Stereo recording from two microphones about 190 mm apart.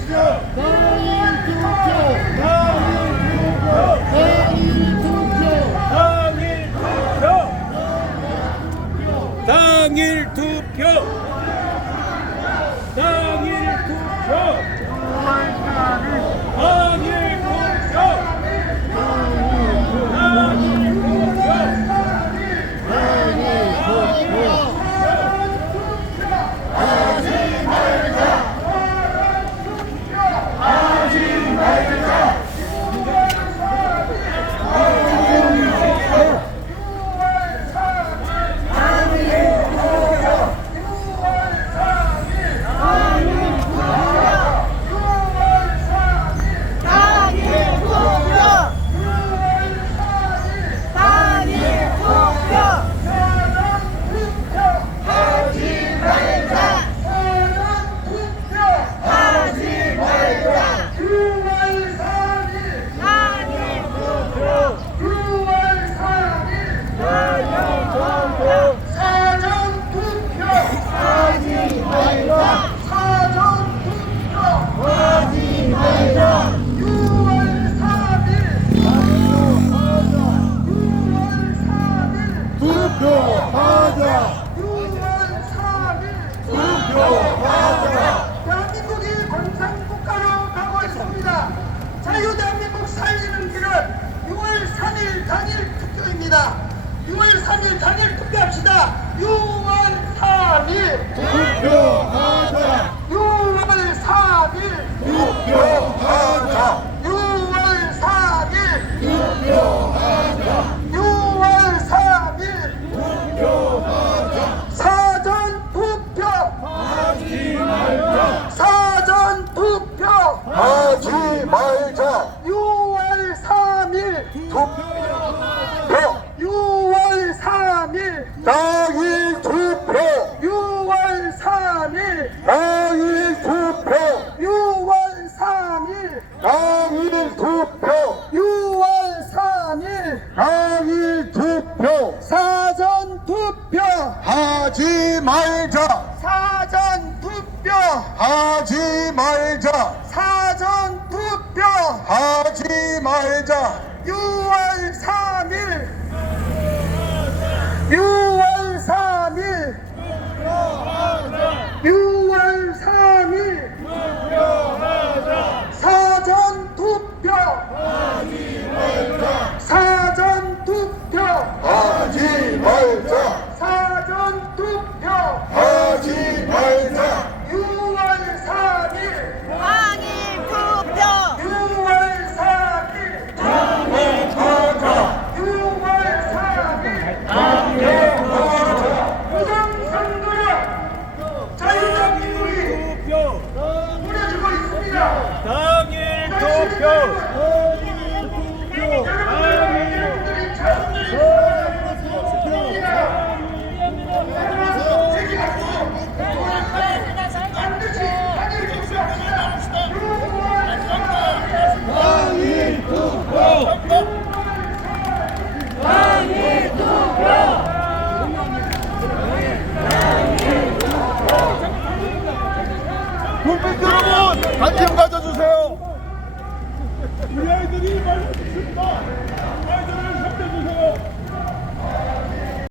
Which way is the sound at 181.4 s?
15° left (ahead or behind).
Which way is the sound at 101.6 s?
65° right (ahead or behind).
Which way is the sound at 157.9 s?
10° left (ahead or behind).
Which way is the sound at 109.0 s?
55° right (ahead or behind).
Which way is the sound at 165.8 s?
35° left (ahead or behind).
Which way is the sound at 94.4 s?
10° left (ahead or behind).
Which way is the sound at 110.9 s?
20° left (ahead or behind).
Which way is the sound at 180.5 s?
15° left (ahead or behind).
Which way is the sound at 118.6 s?
20° left (ahead or behind).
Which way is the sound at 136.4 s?
25° right (ahead or behind).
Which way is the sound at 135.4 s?
10° right (ahead or behind).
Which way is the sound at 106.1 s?
15° left (ahead or behind).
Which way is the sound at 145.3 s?
Centre (ahead or behind).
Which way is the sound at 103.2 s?
30° left (ahead or behind).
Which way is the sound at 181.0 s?
30° left (ahead or behind).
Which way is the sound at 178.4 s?
15° left (ahead or behind).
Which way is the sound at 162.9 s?
55° left (ahead or behind).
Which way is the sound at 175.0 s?
20° left (ahead or behind).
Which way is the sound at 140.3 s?
5° left (ahead or behind).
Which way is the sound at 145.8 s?
20° left (ahead or behind).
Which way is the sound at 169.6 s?
20° left (ahead or behind).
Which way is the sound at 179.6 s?
5° right (ahead or behind).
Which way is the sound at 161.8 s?
55° left (ahead or behind).